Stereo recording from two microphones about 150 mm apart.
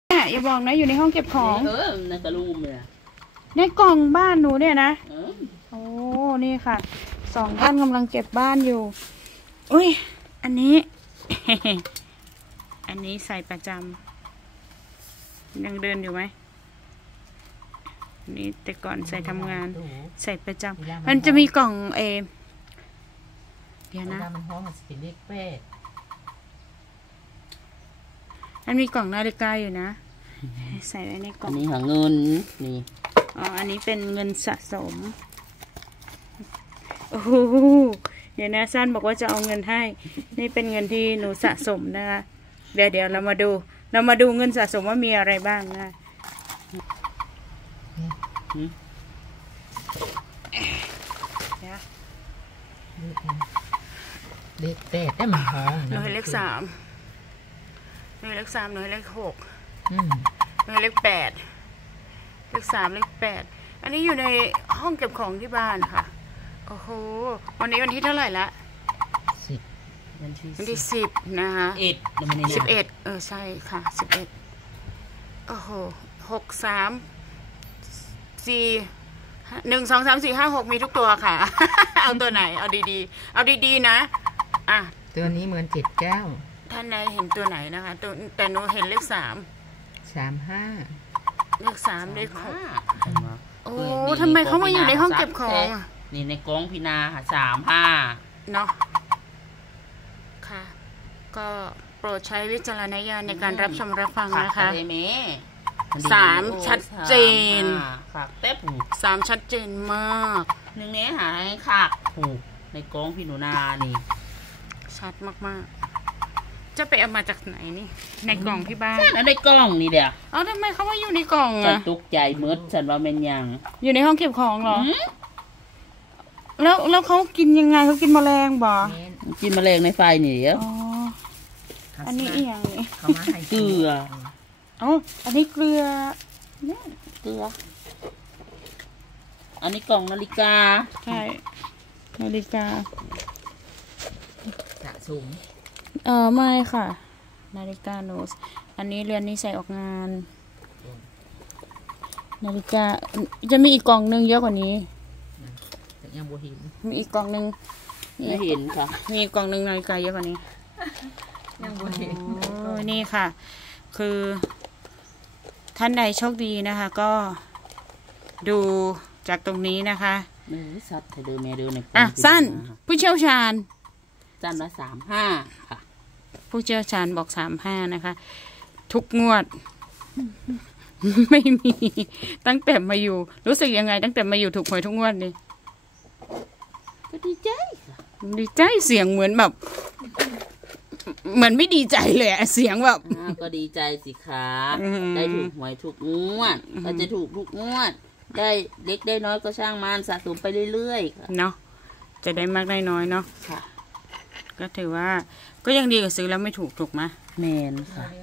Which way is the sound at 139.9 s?
55° left (ahead or behind).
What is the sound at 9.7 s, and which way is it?
Speech, 35° right (ahead or behind).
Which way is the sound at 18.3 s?
10° right (ahead or behind).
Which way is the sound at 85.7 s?
10° right (ahead or behind).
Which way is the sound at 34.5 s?
20° right (ahead or behind).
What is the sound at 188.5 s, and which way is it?
Speech, 5° left (ahead or behind).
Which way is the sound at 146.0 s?
35° left (ahead or behind).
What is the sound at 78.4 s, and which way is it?
A woman's voice, 20° right (ahead or behind).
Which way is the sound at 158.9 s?
25° left (ahead or behind).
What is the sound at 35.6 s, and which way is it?
Clip-clop, 45° right (ahead or behind).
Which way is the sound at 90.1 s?
55° left (ahead or behind).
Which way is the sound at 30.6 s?
15° right (ahead or behind).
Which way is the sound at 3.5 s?
5° left (ahead or behind).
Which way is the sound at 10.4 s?
15° right (ahead or behind).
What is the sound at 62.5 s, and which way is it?
A woman's voice, 20° right (ahead or behind).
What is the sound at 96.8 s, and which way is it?
Speech, 10° left (ahead or behind).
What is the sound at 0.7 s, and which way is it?
Speech, 15° left (ahead or behind).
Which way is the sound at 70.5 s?
15° right (ahead or behind).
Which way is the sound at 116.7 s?
25° right (ahead or behind).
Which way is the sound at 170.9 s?
90° left.